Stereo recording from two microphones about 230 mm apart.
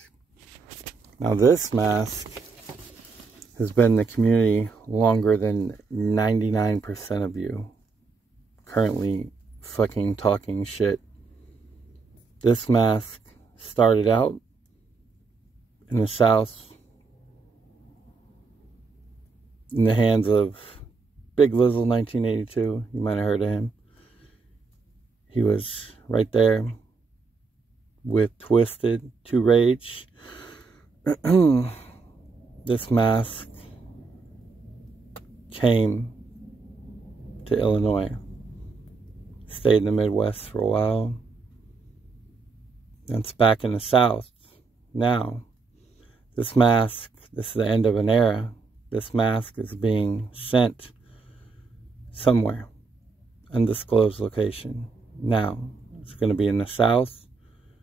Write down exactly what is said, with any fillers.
Now this mask has been in the community longer than ninety-nine percent of you currently fucking talking shit. This mask started out in the South in the hands of Big Lizzle nineteen eighty-two. You might have heard of him. He was right there with Twisted, To Rage. This mask came to Illinois. Stayed in the Midwest for a while. And it's back in the South now. This mask, this is the end of an era. This mask is being sent somewhere. Undisclosed location. Now, it's going to be in the South.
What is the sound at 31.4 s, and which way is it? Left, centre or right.
Sigh, left.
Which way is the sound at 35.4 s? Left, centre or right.
Left.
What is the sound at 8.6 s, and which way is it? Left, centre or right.
Speech, centre.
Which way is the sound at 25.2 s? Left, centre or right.
Left.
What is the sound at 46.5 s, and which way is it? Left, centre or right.
Speech, left.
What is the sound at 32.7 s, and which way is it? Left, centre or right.
Speech, left.